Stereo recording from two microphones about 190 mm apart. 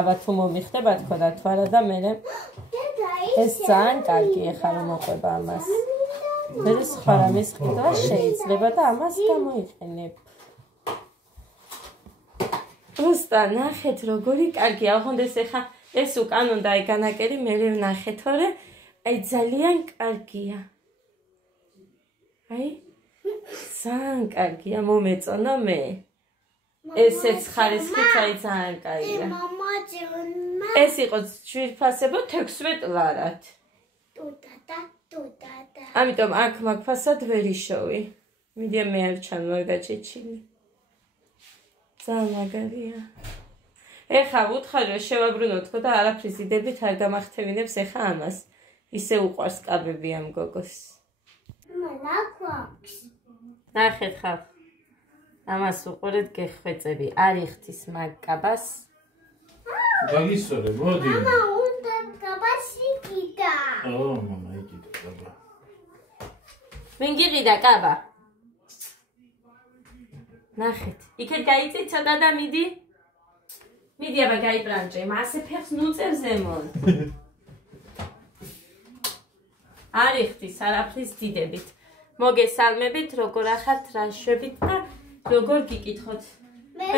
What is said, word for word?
თუ მომიხდება თქო და თვარა და მე ეს ძალიან კარგი ეხლა რომ მოყვება ამას. მე სხვა რამის ყიდვა შეიძლება და ამას გამოიყენებ. უბრალოდ ნახეთ როგორი კარგი აღონდეს ეხლა ეს უკან უნდა აი განაკერი მე ვნახე თორე აი ძალიან კარგია. აი ძალიან კარგია მომეწონა მე. ესეც ხარისხიც აი ძალიან კარგია. ეს იყო ჯვირფასებო თექვსმეტ ლარად. ტუტატა ტუტატა. ამიტომ აქ მაგ ფასად ვერ იშოვი. მიდია მე არ ჩან მაგაჩეჩილი. ძალიან მაგარია. ეხა ვუთხარ რომ შევაბრუნო თქო და არაფრის იდებით არ გამახთევინებს ეხა ამას. ისე უყვარს კაბები ამ გოგოს. ნახეთ ხა. ამას უყურეთ გეხვეწები. არ იხთის მაგ კაბას. გაგისწორე, მოდი. მამა უნდა კაბაში გიდა. ო, მამა იგიდა კაბა. მენ გიყიდა კაბა. ნახეთ. იქეთ გაიწი ცოტა და მიდი. მიდი აბა გაიბრანჭე. მასე ფეხს ნუწევ ზემოთ. არ იხთის არაფრის დიდებით. მოგესალმებით, როგორ ახართ, რა შვებით და როგორ გიკითხოთ.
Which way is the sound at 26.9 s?
10° right (ahead or behind).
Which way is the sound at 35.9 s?
15° right (ahead or behind).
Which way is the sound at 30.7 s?
10° right (ahead or behind).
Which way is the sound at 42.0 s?
15° right (ahead or behind).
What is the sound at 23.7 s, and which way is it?
A woman's voice, 10° right (ahead or behind).